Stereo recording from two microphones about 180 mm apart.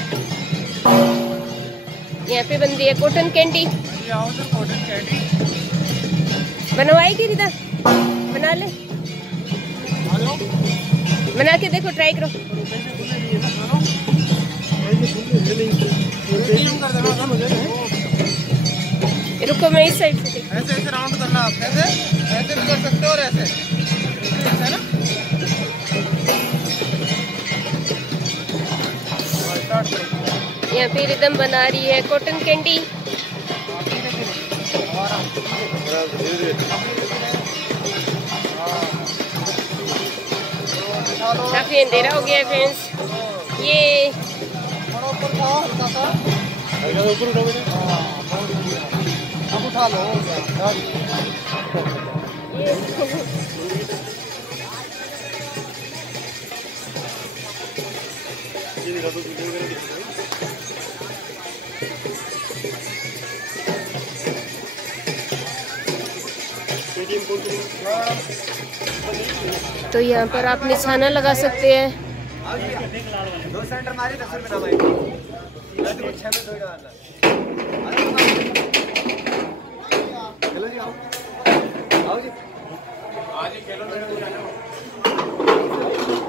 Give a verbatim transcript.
यहाँ पे बन रही है कॉटन कैंडी। कॉटन कैंडी बनवाएगी रिदा? बना ले, बना के देखो, ट्राई करो। रुको मैं इस साइड से ऐसे ऐसे राउंड करना, आप ऐसे ऐसे भी कर सकते हो और ऐसे, है ना? यहाँ पे रिदम बना रही है कॉटन कैंडी। काफी अंधेरा हो गया है फ्रेंड्स। ये उठा लो, तो यहाँ पर आप निशाना लगा सकते हैं।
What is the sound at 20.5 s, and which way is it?
Speech, 5° left (ahead or behind).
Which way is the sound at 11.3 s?
5° right (ahead or behind).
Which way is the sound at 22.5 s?
60° left (ahead or behind).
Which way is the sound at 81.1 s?
55° right (ahead or behind).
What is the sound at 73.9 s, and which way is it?
A woman's voice, centre (ahead or behind).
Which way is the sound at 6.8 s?
10° right (ahead or behind).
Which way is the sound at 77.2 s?
50° right (ahead or behind).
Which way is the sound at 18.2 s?
60° left (ahead or behind).